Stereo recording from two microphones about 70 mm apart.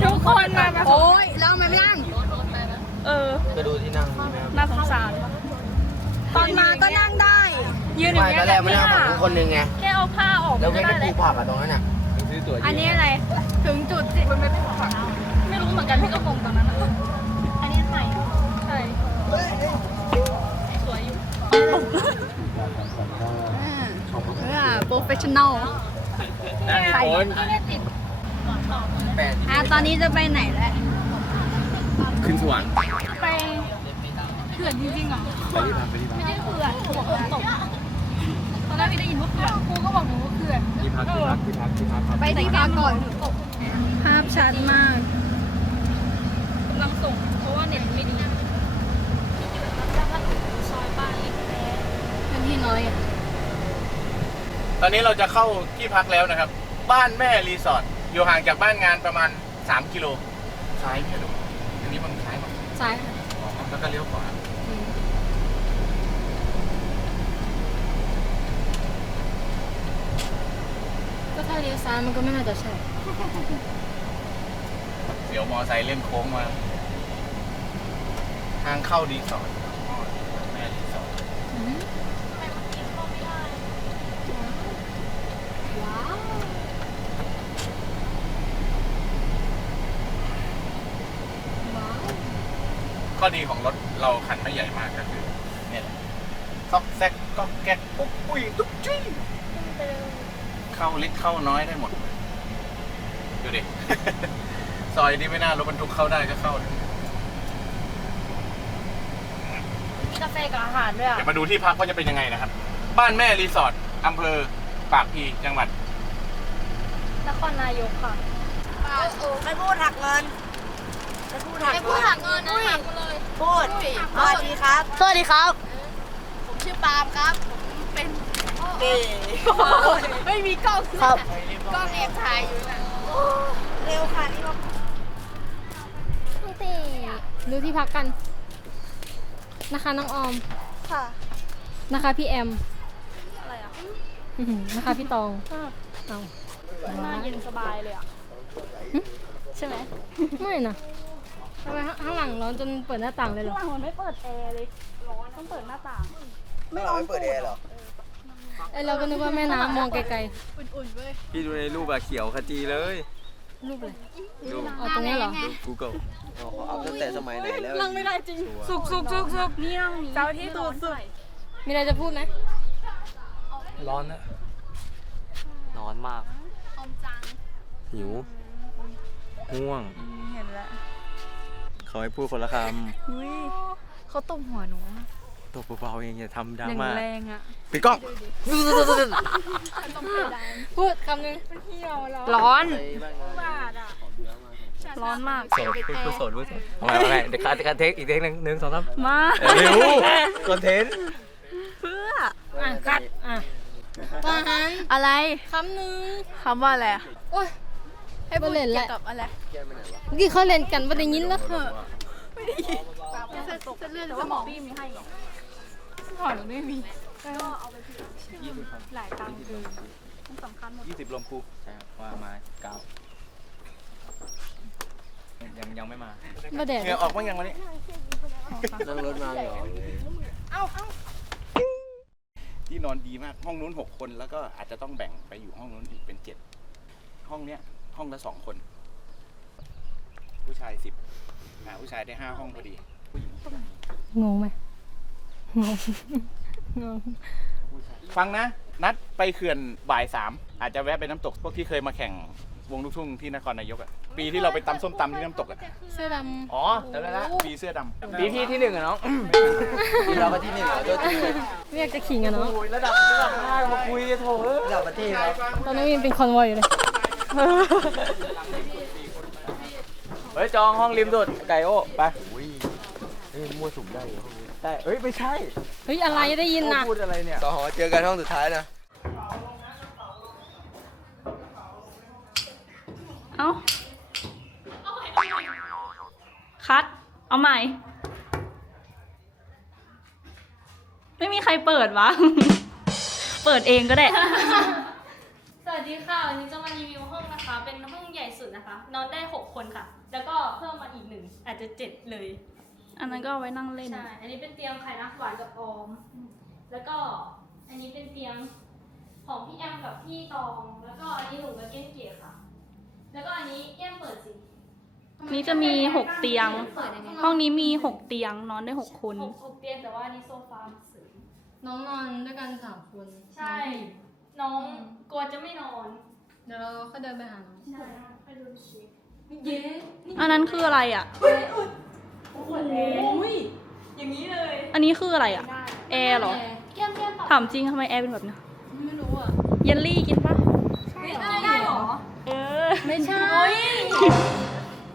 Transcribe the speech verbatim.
ทุกคนมาแบบโอ้ยแล้วมันไม่นั่งเออก็ดูที่นั่งน่าสงสารตอนมาก็นั่งได้ยืนอย่างเงี้ยแล้วไม่นั่งของทุกคนนึงไงแค่เอาผ้าออกแล้วแค่ได้ปูผักอะตรงนั้นอะอันนี้อะไรถึงจุดสิมันไม่เป็นผักไม่รู้เหมือนกันพี่ก็งงตรงนั้นอันนี้ใหม่ใช่สวยอยู่เนี่ยโปรเฟชชั่นอลใครอ่ะตอนนี้จะไปไหนแล้วขึ้นสวรรค์ไปเขื่อนจริงๆเหรอไม่ได้เขื่อนเขาบอกว่าตกตอนแรกพี่ได้ยินว่าเขื่อนครูก็บอกหนูว่าเขื่อนที่พักที่พักที่พักที่พักไปที่พักก่อนตกภาพชัดมากกำลังส่งเพราะว่าเน็ตไม่ดีซอยบ้านเล็กแค่พื้นที่น้อยอ่ะตอนนี้เราจะเข้าที่พักแล้วนะครับบ้านแม่รีสอร์ทอยู่ห่างจากบ้านงานประมาณสามกิโลซ้ายเนี่ยดูอันนี้มันซ้ายมั้งซ้ายแล้วก็เลี้ยวขวาก็ถ้าเลี้ยวซ้ายมันก็ไม่น่าจะใช่เดี๋ยวมอไซค์เล่นโค้งมาทางเข้ารีสอร์ทแม่รีสอร์ทข้อดีของรถเราคันไม่ใหญ่มากก็คือเนี่ยซอกแซกก็แก๊กปุ๊บปุ้ยตุ๊กจี้เข้าเล็กเข้าน้อยได้หมดดูดิ ซอยนี้ไม่น่ารถบรรทุกเข้าได้ก็เข้ามีกาแฟกับอาหารด้วยอ่ะเดี๋ยวมาดูที่พักว่าจะเป็นยังไงนะครับบ้านแม่รีสอร์ทอำเภอปากพลีจังหวัดนครนายกค่ะไม่พูดหักเงินไม่พูดหักไม่พูดหักเงินนะหักเลยพูดสวัสดีครับสวัสดีครับผมชื่อปาล์มครับผมเป็นเก๋ไม่มีกล้องครับกล้องแอบถ่ายอยู่นะเร็วค่ะนี่บอกพี่ตีดูที่พักกันนะคะน้องออมค่ะนะคะพี่แอมอะไรอ่ะนะคะพี่ตองเอาน่าเย็นสบายเลยอ่ะใช่ไหมไม่นะทำไมข้างหลังร้อนจนเปิดหน้าต่างเลยเหรอข้างหลังมันไม่เปิดแอร์เลยร้อนต้องเปิดหน้าต่างไม่ร้อนเปิดแอร์หรอไอเราก็นึกว่าแม่น้ำมองไกลๆอุ่นๆเว้ยพี่ดูในรูปอะเขียวขจีเลยรูปอะไรรูปเอาตรงนี้เหรอรูป Google เขาเอาตั้งแต่สมัยไหนแล้วนั่งไม่ได้จริงสุกสุกสุกสุกนี่เจ้าที่ตูดสุกมีอะไรจะพูดไหมร้อนนะร้อนมากอมจังหิวง่วงเห็นแล้วเขาให้พูดคนละคำเขาตบหัวหนู ตัวเบาๆอย่างเงี้ยทำดราม่าแรงอ่ะปิดกล้องพูดคำนึงมันเหี่ยวร้อนร้อนมากโสดพูดโสดพูดโสดทำไมทำไมเดี๋ยวการเทคอีกเทคหนึ่งหนึ่งสองสามมาเร็วคอนเทนต์เพื่ออ่ะกัดอ่ะว่าหันอะไรคำนึงคำว่าอะไรโอ้ยให้พูดเกี่ยวกับอะไรเมื่อกี้เขาเล่นกันไม่ได้ยินแล้วค่ะไม่ได้ยินเส้นเลือดสมองพี่มีให้ไงหอยมันไม่มีก็เอาไปหลายตังค์คือมันสำคัญหมดยี่สิบลมปูใช่ครับว่ามาเก้ายังยังไม่มาเหงื่อออกบ้างยังวันนี้นั่งรถมาเลยเอ้าเอ้าที่นอนดีมากห้องนู้นหกคนแล้วก็อาจจะต้องแบ่งไปอยู่ห้องนู้นอีกเป็นเจ็ดห้องเนี้ยห้องละสองคนผู้ชายสิบหาผู้ชายได้ห้าห้องพอดีงงไหมงงงงฟังนะนัดไปเขื่อนบ่ายสามอาจจะแวะไปน้ำตกพวกที่เคยมาแข่งวงลูกทุ่งที่นครนายกอ่ะปีที่เราไปตำส้มตำที่น้ำตกอ่ะเสื้อดำอ๋อจำได้ละปีเสื้อดำปีที่ที่หนึ่งอะน้องปีเราไปที่หนึ่งตัวทีไม่อยากจะขิงอะน้องระดับระดับห้ามาคุยโถระดับประเทศตอนนี้ยังเป็นคอนวอยอยู่เลยเฮ้ยจองห้องริมสุดไก่โอ้ไปอุ้ยเฮ้ยมั่วสุมได้เหรอห้องนี้ได้เฮ้ยไม่ใช่เฮ้ยอะไรได้ยินนะพูดอะไรเนี่ยสหเจอกันห้องสุดท้ายนะเอาคัดเอาใหม่ไม่มีใครเปิดวะเปิดเองก็ได้สวัสดีค่ะวันนี้จะมารีวิวห้องนะคะเป็นห้องใหญ่สุดนะคะนอนได้หกคนค่ะแล้วก็เพิ่มมาอีกหนึ่งอาจจะเจ็ดเลยอันนั้นก็เอาไว้นั่งเล่นใช่อันนี้เป็นเตียงไข่นักหวานกับออมแล้วก็อันนี้เป็นเตียงของพี่แอมกับพี่ตองแล้วก็อันนี้หนูกับเก้งเกียร์ค่ะแล้วก็อันนี้แก้มเปิดสินี้จะมีหกเตียงห้องนี้มีหกเตียงนอนได้หกคนหกเตียงแต่ว่านี่โซฟาสูงน้องนอนด้วยกันสามคนใช่น้องกลัวจะไม่นอนเดี๋ยวเราค่อยเดินไปหาน้องใช่ไปดูชิคเย้อันนั้นคืออะไรอ่ะโอ้โหอย่างนี้เลยอันนี้คืออะไรอ่ะแอร์เหรอถามจริงทำไมแอร์เป็นแบบนี้ไม่รู้อ่ะเยลลี่กินปะไม่ได้หรอเออไม่ใช่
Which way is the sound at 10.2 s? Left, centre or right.
Centre.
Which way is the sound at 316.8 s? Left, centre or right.
Centre.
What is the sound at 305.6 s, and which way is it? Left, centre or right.
Speech, right.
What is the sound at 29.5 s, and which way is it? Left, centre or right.
Speech, centre.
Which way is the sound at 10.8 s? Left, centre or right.
Centre.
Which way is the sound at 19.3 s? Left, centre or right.
Left.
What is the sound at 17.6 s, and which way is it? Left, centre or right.
Boat, left.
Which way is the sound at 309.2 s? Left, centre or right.
Centre.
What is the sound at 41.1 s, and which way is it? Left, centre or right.
Speech, centre.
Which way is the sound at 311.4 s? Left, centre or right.
Centre.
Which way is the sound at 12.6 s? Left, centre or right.
Right.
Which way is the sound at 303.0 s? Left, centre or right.
Centre.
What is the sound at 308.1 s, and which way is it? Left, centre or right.
A woman's voice, right.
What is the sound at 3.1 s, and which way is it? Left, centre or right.
Vehicle, centre.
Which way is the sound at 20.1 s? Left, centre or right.
Centre.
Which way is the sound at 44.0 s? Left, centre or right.
Right.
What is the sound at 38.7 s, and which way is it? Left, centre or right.
Vehicle, centre.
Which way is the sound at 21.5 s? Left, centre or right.
Centre.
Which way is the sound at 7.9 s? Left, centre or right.
Centre.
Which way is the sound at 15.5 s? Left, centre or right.
Centre.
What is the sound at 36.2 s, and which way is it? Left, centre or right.
Speech, centre.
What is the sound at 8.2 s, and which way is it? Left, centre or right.
Music, right.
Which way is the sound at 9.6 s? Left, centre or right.
Centre.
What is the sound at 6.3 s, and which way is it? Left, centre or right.
Vehicle, left.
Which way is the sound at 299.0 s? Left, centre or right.
Centre.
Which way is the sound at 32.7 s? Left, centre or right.
Centre.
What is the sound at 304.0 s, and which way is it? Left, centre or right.
A woman's voice, centre.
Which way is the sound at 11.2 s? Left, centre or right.
Left.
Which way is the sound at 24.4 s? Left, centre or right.
Right.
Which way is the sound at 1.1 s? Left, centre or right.
Left.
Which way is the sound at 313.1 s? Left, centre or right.
Centre.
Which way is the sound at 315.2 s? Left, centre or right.
Centre.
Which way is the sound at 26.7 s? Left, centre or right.
Left.